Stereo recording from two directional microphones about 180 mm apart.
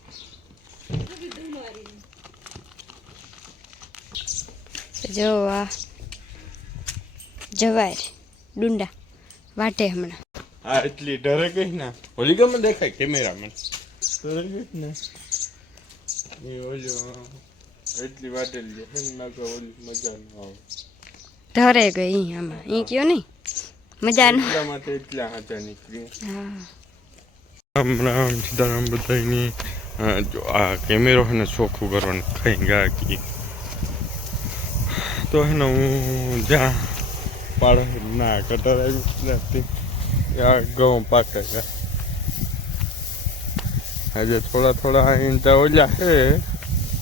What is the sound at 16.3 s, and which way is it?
Speech, 30° left (ahead or behind).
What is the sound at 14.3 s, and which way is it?
Speech, 45° left (ahead or behind).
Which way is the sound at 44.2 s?
30° left (ahead or behind).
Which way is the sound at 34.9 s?
Centre (ahead or behind).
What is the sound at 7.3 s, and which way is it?
Speech, centre (ahead or behind).